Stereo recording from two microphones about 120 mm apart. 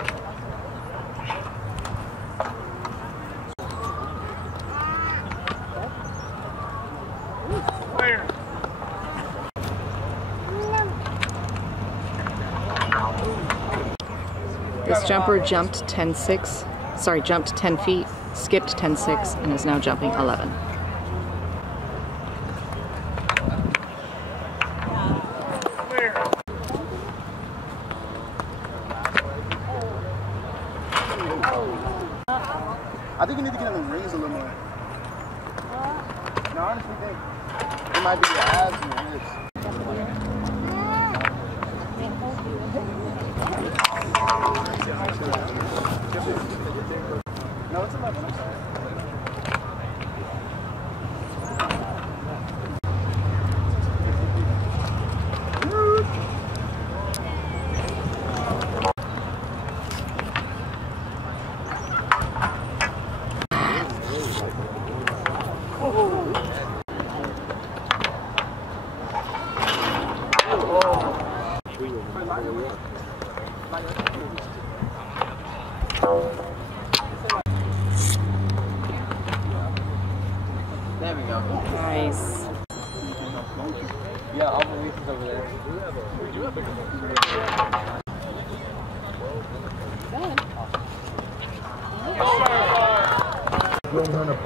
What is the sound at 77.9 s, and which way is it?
Zipper, 60° right (ahead or behind).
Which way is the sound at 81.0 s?
25° right (ahead or behind).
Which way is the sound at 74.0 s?
10° right (ahead or behind).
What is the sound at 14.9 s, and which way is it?
Speech, centre (ahead or behind).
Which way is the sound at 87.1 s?
Centre (ahead or behind).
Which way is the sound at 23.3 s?
5° right (ahead or behind).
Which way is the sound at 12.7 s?
5° right (ahead or behind).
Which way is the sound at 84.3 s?
40° right (ahead or behind).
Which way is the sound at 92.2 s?
55° right (ahead or behind).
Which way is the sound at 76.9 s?
5° right (ahead or behind).